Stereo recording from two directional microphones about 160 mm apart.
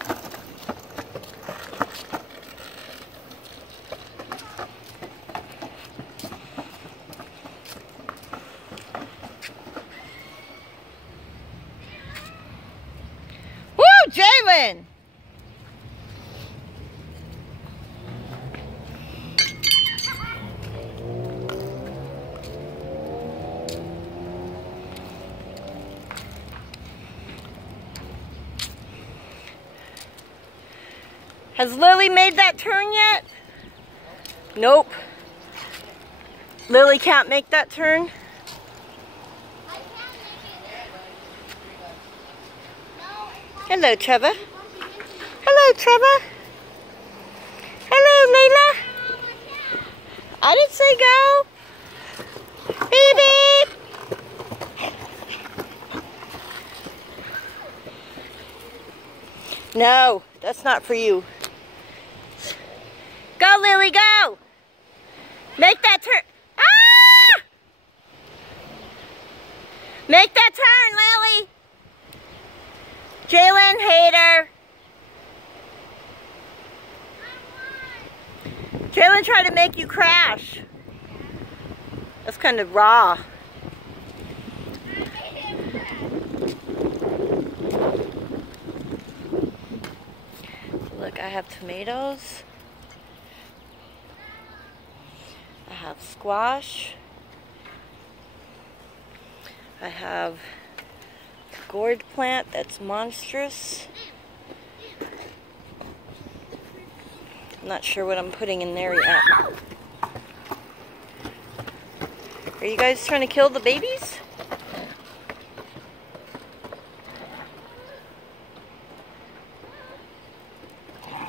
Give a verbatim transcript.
Jalen! Has Lily made that turn yet? Nope. Lily can't make that turn? Hello, Trevor. Hello, Trevor. Hello, Layla. I didn't say go. Baby. No, that's not for you. Go, Lily, go. Make that turn. Ah! Make that turn, Lily. Jalen, hater. Jalen tried to make you crash. That's kind of raw. Look, I have tomatoes. I have squash. I have gourd plant that's monstrous. I'm not sure what I'm putting in there yet. Are you guys trying to kill the babies?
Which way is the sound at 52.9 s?
5° left (ahead or behind).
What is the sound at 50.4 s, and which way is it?
Speech, 25° left (ahead or behind).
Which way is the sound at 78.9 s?
15° left (ahead or behind).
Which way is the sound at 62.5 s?
25° left (ahead or behind).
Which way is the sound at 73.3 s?
15° left (ahead or behind).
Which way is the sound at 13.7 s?
5° left (ahead or behind).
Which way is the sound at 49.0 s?
40° left (ahead or behind).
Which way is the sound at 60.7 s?
5° left (ahead or behind).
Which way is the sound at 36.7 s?
15° left (ahead or behind).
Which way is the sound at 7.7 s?
Centre (ahead or behind).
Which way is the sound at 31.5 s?
10° left (ahead or behind).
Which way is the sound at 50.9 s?
5° left (ahead or behind).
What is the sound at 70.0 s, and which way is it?
Speech, 10° left (ahead or behind).